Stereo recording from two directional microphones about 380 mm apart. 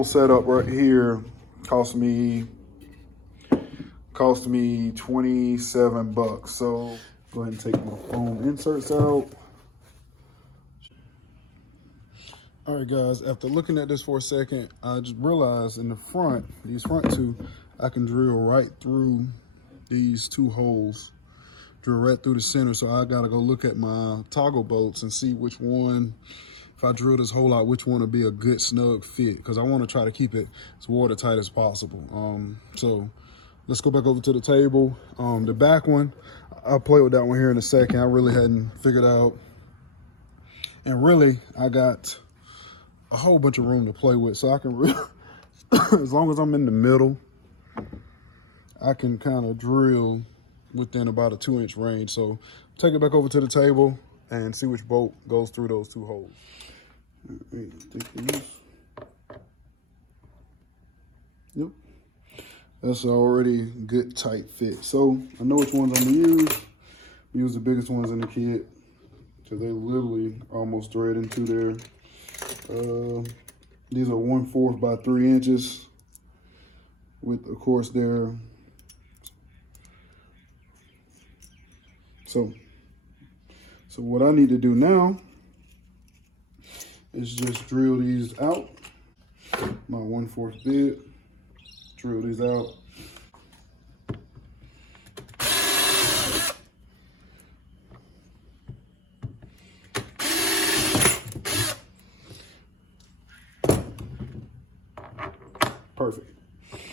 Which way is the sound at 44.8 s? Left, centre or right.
Centre.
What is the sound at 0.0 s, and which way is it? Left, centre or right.
Speech, centre.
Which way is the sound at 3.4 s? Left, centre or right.
Centre.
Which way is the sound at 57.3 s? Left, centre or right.
Centre.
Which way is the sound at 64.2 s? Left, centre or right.
Centre.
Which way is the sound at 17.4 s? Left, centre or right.
Centre.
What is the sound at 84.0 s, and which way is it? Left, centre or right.
Speech, centre.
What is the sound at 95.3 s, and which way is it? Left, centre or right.
Tools, centre.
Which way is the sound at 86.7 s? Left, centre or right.
Centre.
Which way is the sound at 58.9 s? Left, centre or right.
Centre.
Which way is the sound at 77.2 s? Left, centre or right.
Centre.